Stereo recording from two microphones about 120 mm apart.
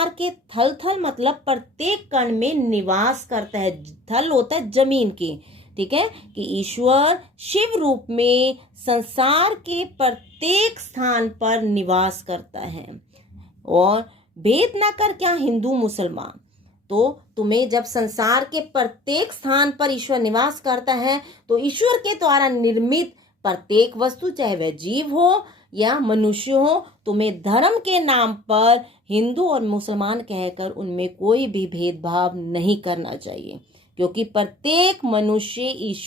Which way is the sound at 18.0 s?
30° right (ahead or behind).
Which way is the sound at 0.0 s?
50° right (ahead or behind).